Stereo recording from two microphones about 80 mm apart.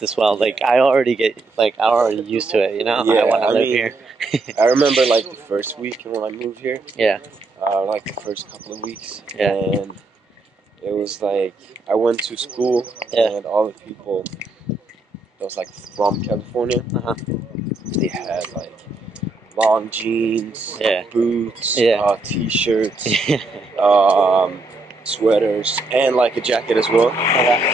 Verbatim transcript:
this well. Like, I already get, like, I'm already used to it, you know? Yeah, I want to live mean, here. I remember, like, the first week when I moved here. Yeah. Uh, like, the first couple of weeks. Yeah. And it was, like, I went to school, yeah. and all the people that was, like, from California, uh-huh. they had, like, long jeans, yeah. boots, yeah. Uh, T-shirts, um, sweaters, and, like, a jacket as well. Okay.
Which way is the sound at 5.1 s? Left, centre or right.
Right.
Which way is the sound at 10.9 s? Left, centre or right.
Centre.